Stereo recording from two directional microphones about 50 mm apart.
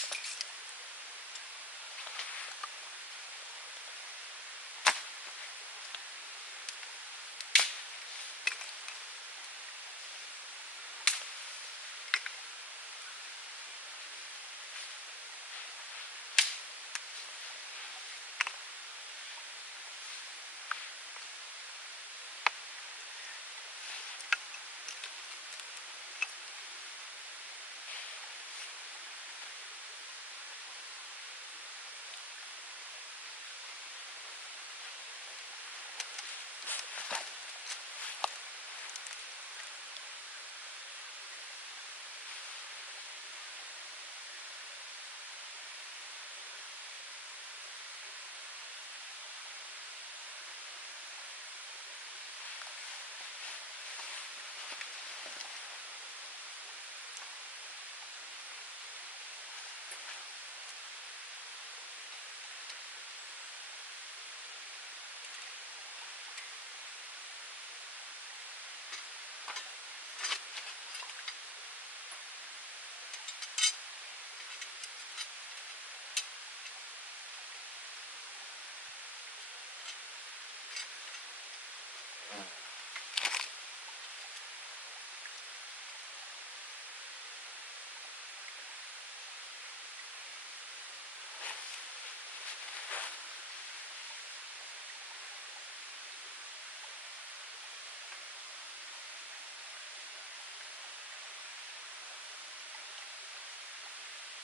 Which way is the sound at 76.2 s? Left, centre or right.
Centre.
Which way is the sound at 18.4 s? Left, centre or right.
Centre.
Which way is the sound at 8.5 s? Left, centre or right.
Centre.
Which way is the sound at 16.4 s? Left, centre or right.
Centre.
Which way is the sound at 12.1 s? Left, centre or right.
Centre.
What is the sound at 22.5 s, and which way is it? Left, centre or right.
Tick, centre.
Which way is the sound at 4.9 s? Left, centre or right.
Centre.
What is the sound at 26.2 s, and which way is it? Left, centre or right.
Tick, centre.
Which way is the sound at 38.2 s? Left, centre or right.
Centre.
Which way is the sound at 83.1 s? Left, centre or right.
Centre.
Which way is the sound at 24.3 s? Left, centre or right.
Centre.